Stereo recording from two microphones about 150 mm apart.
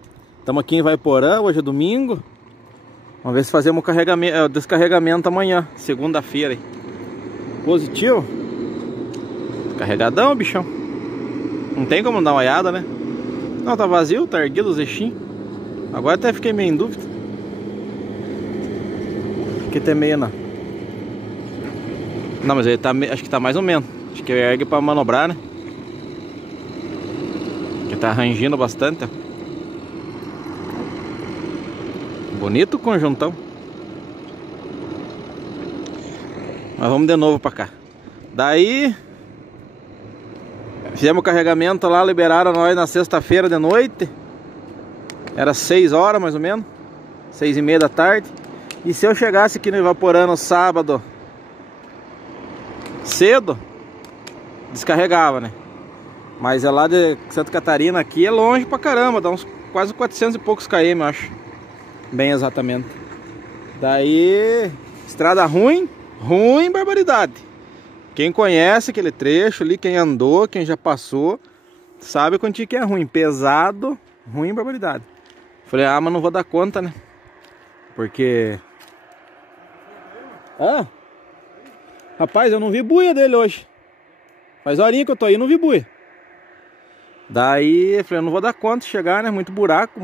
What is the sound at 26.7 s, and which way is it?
Vehicle, 40° left (ahead or behind).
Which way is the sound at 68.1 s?
Centre (ahead or behind).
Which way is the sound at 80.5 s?
40° left (ahead or behind).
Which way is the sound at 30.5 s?
20° left (ahead or behind).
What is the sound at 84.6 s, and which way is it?
A man's voice, 40° left (ahead or behind).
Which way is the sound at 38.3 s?
10° right (ahead or behind).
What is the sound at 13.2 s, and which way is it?
Vehicle, 25° left (ahead or behind).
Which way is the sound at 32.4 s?
Centre (ahead or behind).